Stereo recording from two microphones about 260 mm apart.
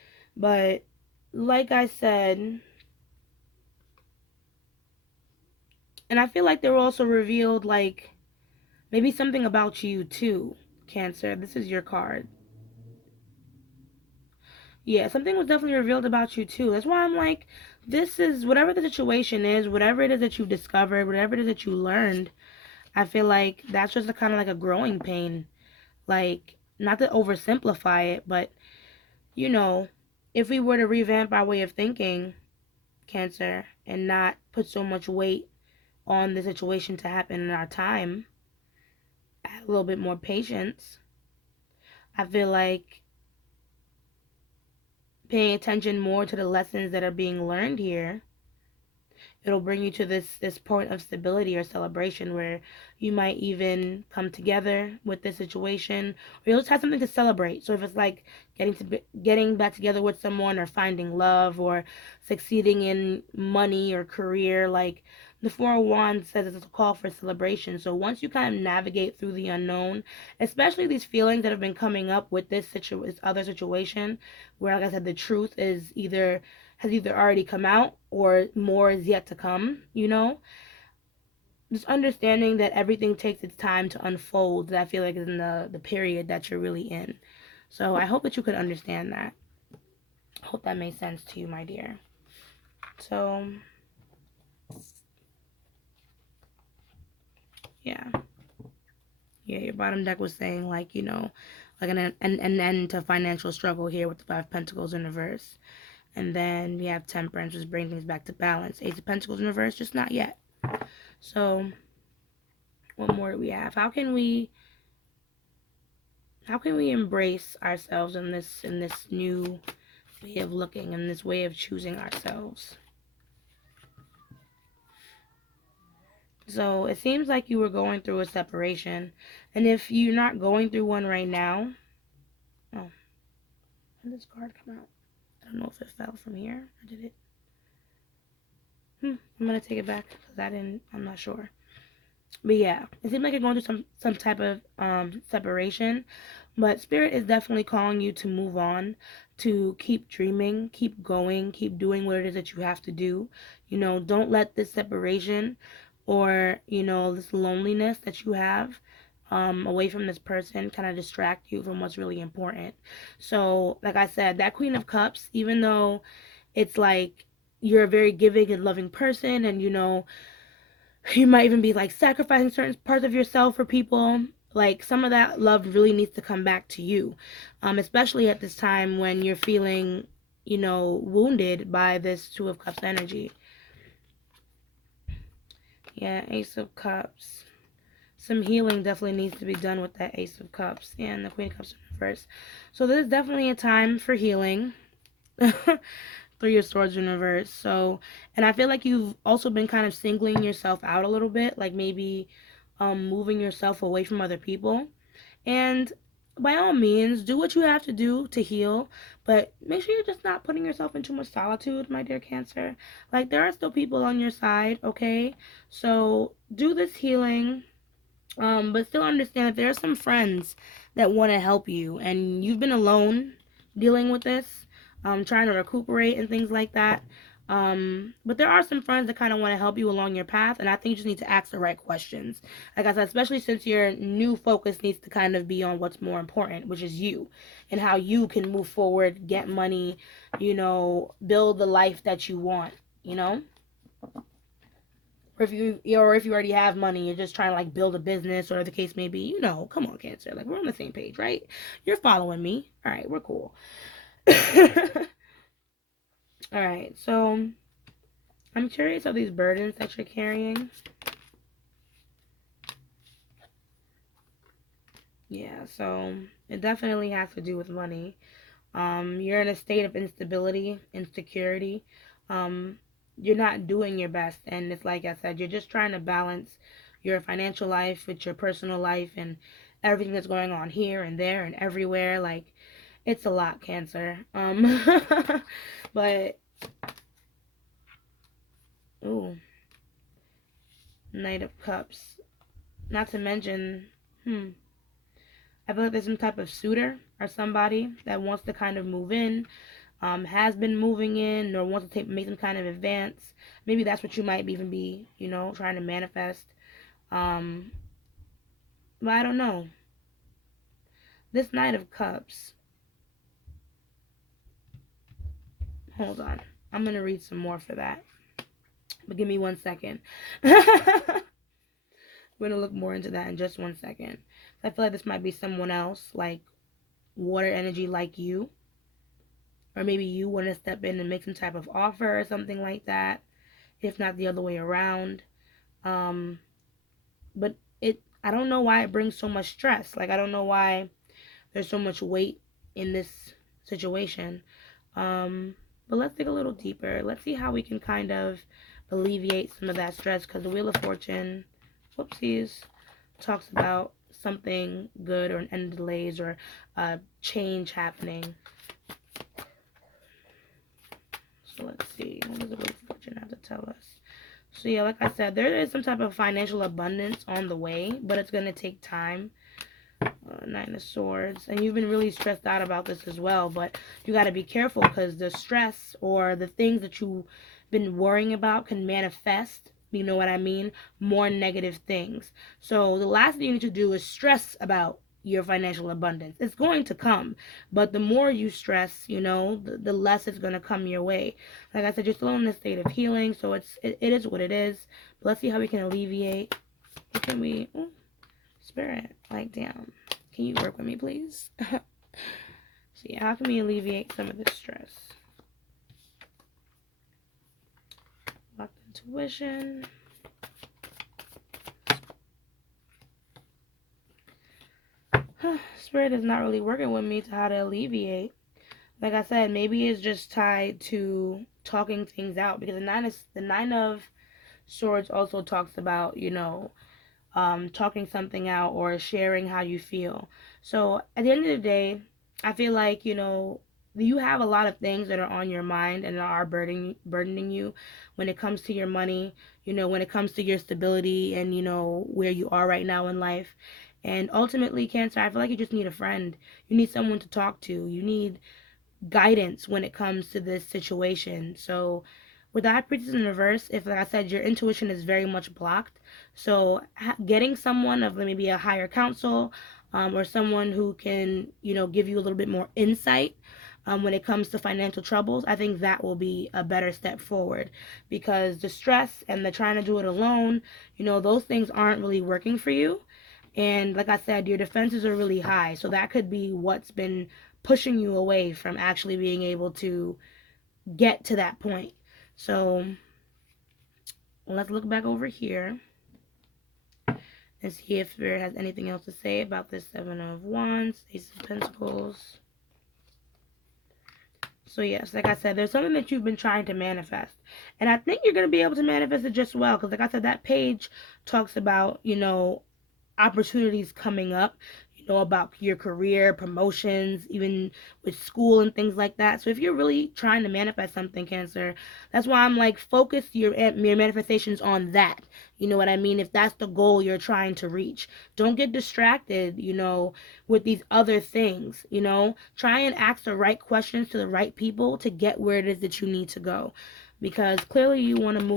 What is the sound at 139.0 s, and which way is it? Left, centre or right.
Speech, left.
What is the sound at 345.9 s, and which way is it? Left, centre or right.
Speech, left.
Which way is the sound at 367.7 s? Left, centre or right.
Left.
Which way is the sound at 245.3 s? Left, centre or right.
Left.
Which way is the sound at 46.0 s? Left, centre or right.
Left.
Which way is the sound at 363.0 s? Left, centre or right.
Left.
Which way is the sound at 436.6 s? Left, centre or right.
Left.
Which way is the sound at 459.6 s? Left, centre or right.
Left.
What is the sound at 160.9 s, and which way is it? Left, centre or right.
A woman's voice, left.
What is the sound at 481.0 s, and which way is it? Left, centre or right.
Speech, left.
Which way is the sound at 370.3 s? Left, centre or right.
Left.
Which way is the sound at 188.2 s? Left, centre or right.
Left.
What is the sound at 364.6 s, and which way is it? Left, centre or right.
Speech, left.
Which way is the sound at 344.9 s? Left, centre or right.
Left.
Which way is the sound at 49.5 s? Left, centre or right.
Left.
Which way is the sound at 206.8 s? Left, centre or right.
Left.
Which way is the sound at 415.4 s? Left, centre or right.
Left.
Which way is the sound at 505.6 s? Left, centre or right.
Left.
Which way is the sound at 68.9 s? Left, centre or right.
Left.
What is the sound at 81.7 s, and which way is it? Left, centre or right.
Speech, left.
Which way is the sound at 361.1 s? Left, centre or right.
Left.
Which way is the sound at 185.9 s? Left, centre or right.
Left.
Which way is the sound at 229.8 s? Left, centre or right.
Left.